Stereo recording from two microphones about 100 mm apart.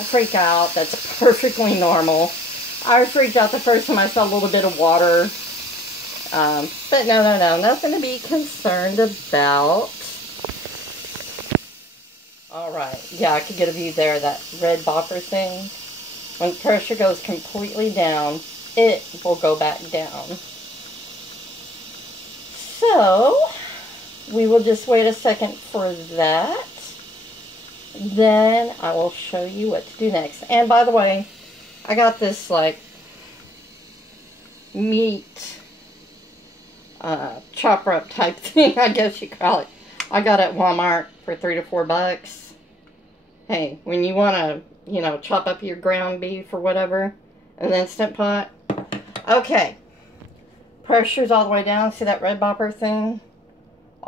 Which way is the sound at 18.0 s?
40° left (ahead or behind).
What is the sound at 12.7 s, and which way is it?
Speech, 30° left (ahead or behind).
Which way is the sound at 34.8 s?
25° left (ahead or behind).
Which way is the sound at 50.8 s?
65° left (ahead or behind).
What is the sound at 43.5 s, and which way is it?
A woman's voice, 30° left (ahead or behind).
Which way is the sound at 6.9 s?
50° left (ahead or behind).